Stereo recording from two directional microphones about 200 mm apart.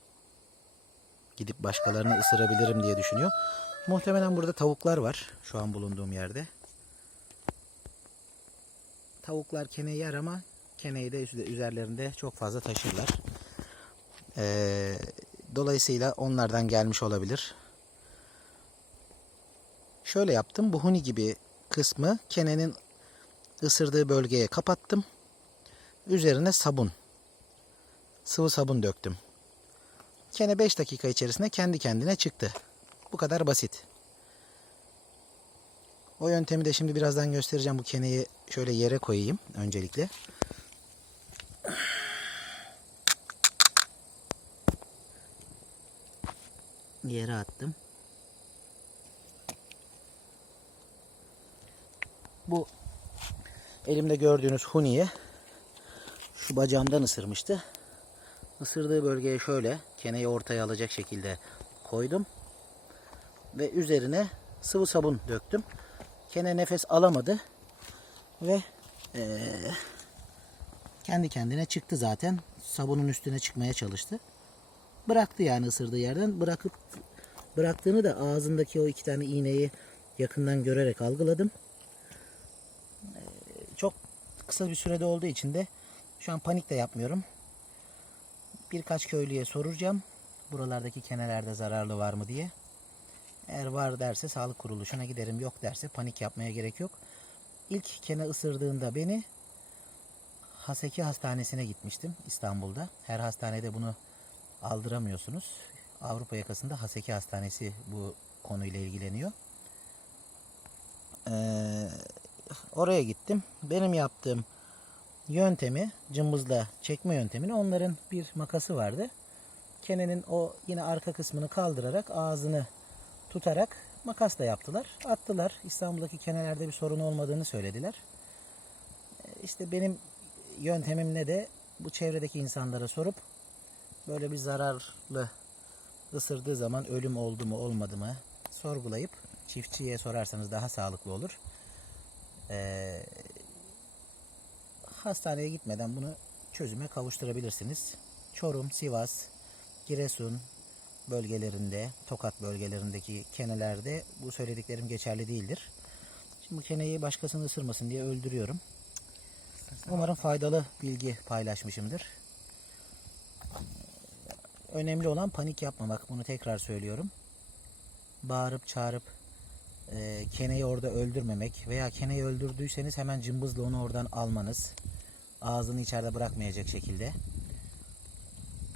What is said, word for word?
Gidip başkalarını ısırabilirim diye düşünüyor. Muhtemelen burada tavuklar var şu an bulunduğum yerde. Tavuklar keneyi yer ama keneyi de üzerlerinde çok fazla taşırlar. Ee, dolayısıyla onlardan gelmiş olabilir. Şöyle yaptım. Bu huni gibi kısmı kenenin ısırdığı bölgeye kapattım. Üzerine sabun. Sıvı sabun döktüm. Kene beş dakika içerisinde kendi kendine çıktı. Bu kadar basit. O yöntemi de şimdi birazdan göstereceğim. Bu keneyi şöyle yere koyayım öncelikle. Yere attım. Bu elimde gördüğünüz huniyi şu bacağımdan ısırmıştı. Isırdığı bölgeye şöyle keneyi ortaya alacak şekilde koydum. Ve üzerine sıvı sabun döktüm. Kene nefes alamadı. Ve ee, kendi kendine çıktı zaten. Sabunun üstüne çıkmaya çalıştı. Bıraktı yani ısırdığı yerden. Bırakıp bıraktığını da ağzındaki o iki tane iğneyi yakından görerek algıladım. Ee, çok kısa bir sürede olduğu için de şu an panik de yapmıyorum. Birkaç köylüye soracağım. Buralardaki kenelerde zararlı var mı diye. Eğer var derse sağlık kuruluşuna giderim. Yok derse panik yapmaya gerek yok. İlk kene ısırdığında beni Haseki Hastanesi'ne gitmiştim İstanbul'da. Her hastanede bunu aldıramıyorsunuz. Avrupa yakasında Haseki Hastanesi bu konuyla ilgileniyor. Ee, oraya gittim. Benim yaptığım yöntemi, cımbızla çekme yöntemini, onların bir makası vardı. Kenenin o yine arka kısmını kaldırarak ağzını tutarak makasla yaptılar. Attılar. İstanbul'daki kenelerde bir sorun olmadığını söylediler. İşte benim yöntemimle de bu çevredeki insanlara sorup böyle bir zararlı ısırdığı zaman ölüm oldu mu olmadı mı sorgulayıp, çiftçiye sorarsanız daha sağlıklı olur. Ee, hastaneye gitmeden bunu çözüme kavuşturabilirsiniz. Çorum, Sivas, Giresun bölgelerinde, Tokat bölgelerindeki kenelerde bu söylediklerim geçerli değildir. Şimdi bu keneyi başkasını ısırmasın diye öldürüyorum. Umarım faydalı bilgi paylaşmışımdır. Önemli olan panik yapmamak. Bunu tekrar söylüyorum. Bağırıp çağırıp e, keneyi orada öldürmemek veya keneyi öldürdüyseniz hemen cımbızla onu oradan almanız. Ağzını içeride bırakmayacak şekilde.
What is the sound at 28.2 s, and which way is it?
Speech, centre (ahead or behind).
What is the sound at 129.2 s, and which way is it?
Speech, 10° right (ahead or behind).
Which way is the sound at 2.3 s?
25° left (ahead or behind).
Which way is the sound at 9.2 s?
10° left (ahead or behind).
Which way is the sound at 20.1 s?
Centre (ahead or behind).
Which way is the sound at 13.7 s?
5° left (ahead or behind).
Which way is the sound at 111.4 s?
Centre (ahead or behind).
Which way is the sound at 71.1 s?
Centre (ahead or behind).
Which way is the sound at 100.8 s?
10° right (ahead or behind).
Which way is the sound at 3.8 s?
10° right (ahead or behind).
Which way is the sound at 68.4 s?
10° right (ahead or behind).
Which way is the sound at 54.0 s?
5° right (ahead or behind).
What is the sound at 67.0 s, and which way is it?
Speech, 10° right (ahead or behind).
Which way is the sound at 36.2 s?
Centre (ahead or behind).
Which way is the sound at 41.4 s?
5° right (ahead or behind).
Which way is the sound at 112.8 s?
Centre (ahead or behind).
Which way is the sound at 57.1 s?
Centre (ahead or behind).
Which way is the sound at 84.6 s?
5° right (ahead or behind).